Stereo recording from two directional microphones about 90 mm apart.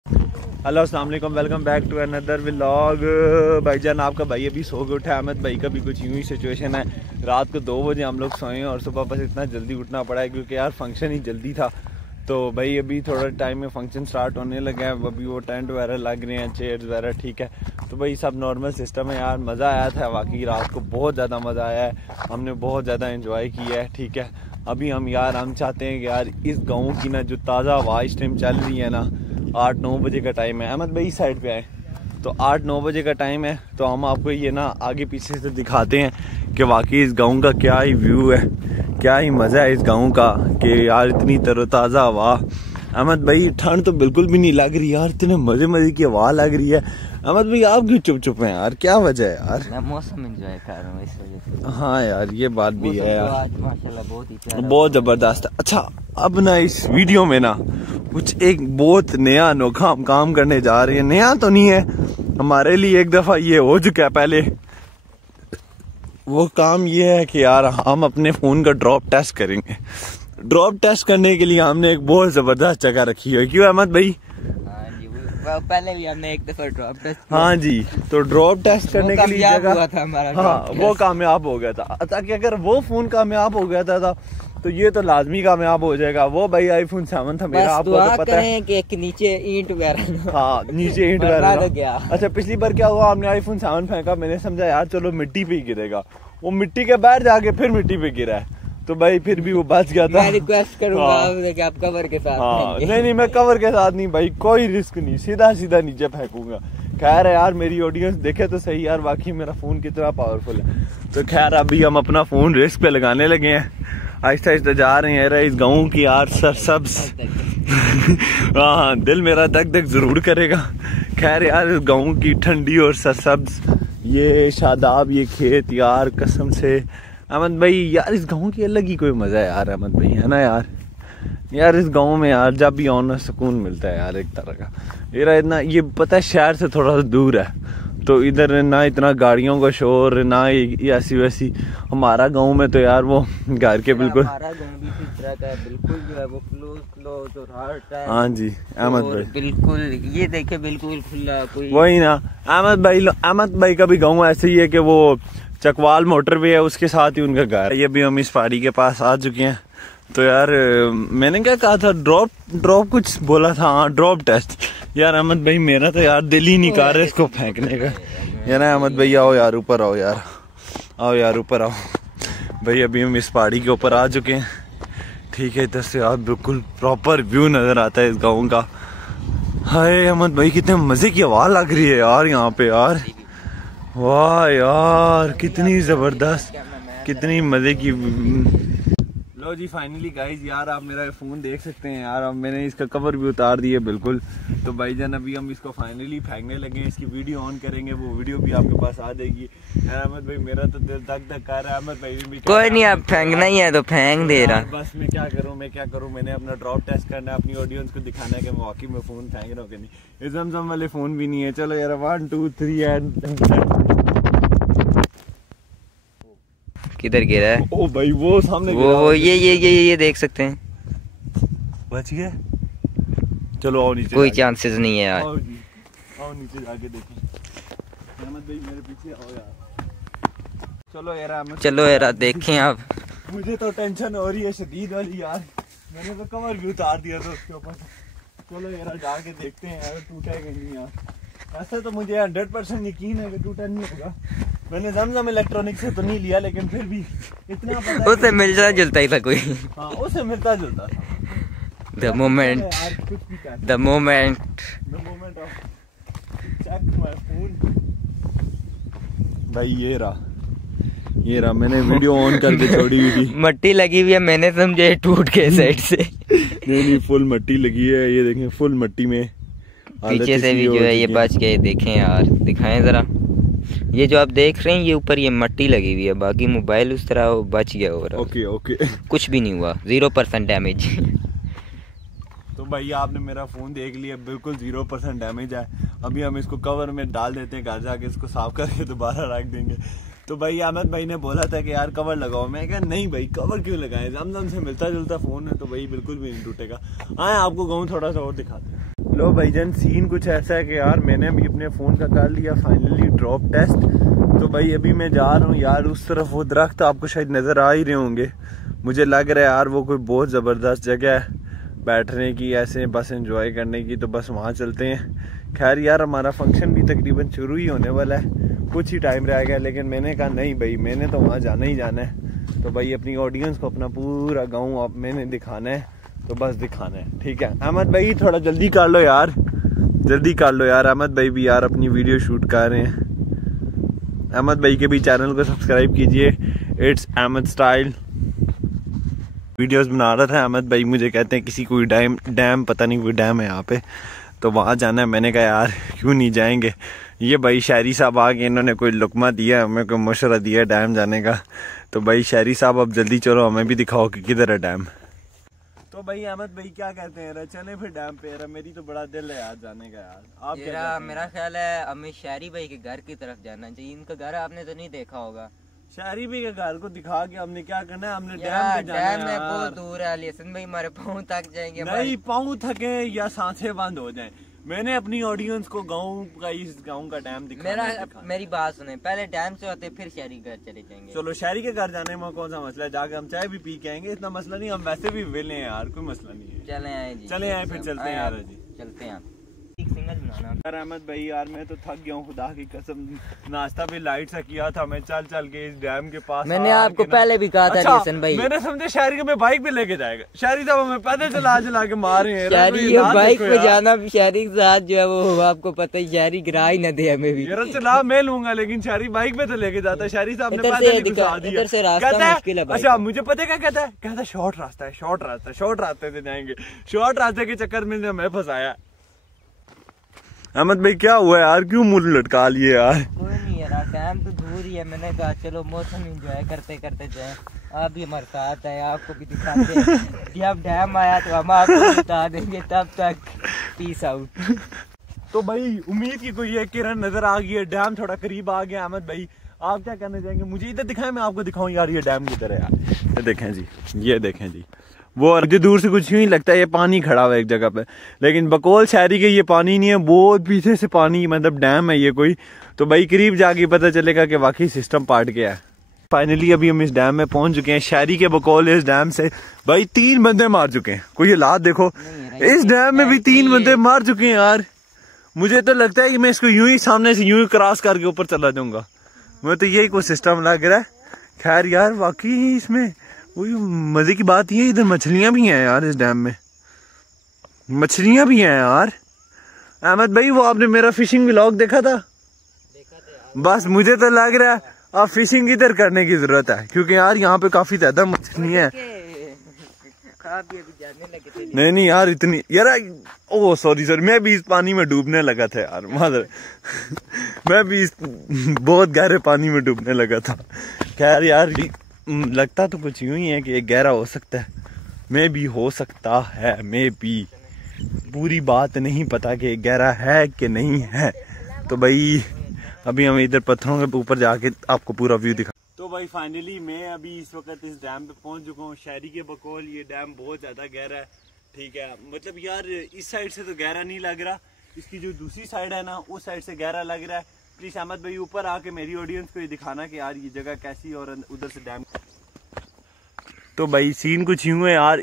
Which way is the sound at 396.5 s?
45° left (ahead or behind).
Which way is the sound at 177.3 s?
5° left (ahead or behind).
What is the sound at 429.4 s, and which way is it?
Speech, 25° left (ahead or behind).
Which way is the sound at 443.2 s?
5° right (ahead or behind).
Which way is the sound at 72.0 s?
35° left (ahead or behind).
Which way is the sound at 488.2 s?
30° left (ahead or behind).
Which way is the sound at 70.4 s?
90° left.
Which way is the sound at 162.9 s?
50° left (ahead or behind).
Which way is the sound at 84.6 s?
25° left (ahead or behind).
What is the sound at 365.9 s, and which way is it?
Speech, 25° left (ahead or behind).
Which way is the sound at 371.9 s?
20° left (ahead or behind).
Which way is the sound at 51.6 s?
60° left (ahead or behind).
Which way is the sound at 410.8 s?
85° left.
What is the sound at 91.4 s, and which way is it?
Speech, 55° left (ahead or behind).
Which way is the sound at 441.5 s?
30° left (ahead or behind).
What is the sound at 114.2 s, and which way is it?
Speech, 30° left (ahead or behind).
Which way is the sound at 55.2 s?
90° left.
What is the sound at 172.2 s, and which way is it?
Speech, 55° left (ahead or behind).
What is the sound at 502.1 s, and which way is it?
Speech, 65° left (ahead or behind).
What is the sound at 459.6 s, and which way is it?
Speech, 65° left (ahead or behind).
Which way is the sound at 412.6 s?
20° left (ahead or behind).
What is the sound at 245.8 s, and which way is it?
Speech, 50° left (ahead or behind).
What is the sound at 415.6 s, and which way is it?
Speech, 25° left (ahead or behind).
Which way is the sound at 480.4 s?
10° left (ahead or behind).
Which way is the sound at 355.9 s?
15° left (ahead or behind).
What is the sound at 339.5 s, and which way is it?
A man's voice, 10° left (ahead or behind).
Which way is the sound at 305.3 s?
40° left (ahead or behind).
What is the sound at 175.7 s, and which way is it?
Speech, 35° left (ahead or behind).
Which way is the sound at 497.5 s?
40° left (ahead or behind).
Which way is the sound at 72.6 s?
55° left (ahead or behind).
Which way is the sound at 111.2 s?
50° left (ahead or behind).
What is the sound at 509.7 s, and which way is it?
Speech, 30° left (ahead or behind).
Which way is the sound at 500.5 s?
50° left (ahead or behind).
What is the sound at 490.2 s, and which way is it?
Cricket, 30° left (ahead or behind).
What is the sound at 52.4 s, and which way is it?
Speech, 70° left (ahead or behind).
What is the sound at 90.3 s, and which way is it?
Speech, 15° left (ahead or behind).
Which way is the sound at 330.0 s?
10° left (ahead or behind).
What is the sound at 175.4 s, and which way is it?
Speech, 20° left (ahead or behind).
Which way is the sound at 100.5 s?
70° left (ahead or behind).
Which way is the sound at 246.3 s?
70° left (ahead or behind).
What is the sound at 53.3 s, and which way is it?
Speech, 90° left.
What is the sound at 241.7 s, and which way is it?
Speech, 60° left (ahead or behind).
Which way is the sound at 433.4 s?
15° left (ahead or behind).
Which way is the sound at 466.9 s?
60° left (ahead or behind).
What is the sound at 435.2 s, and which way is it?
A man's voice, centre (ahead or behind).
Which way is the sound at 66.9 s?
30° left (ahead or behind).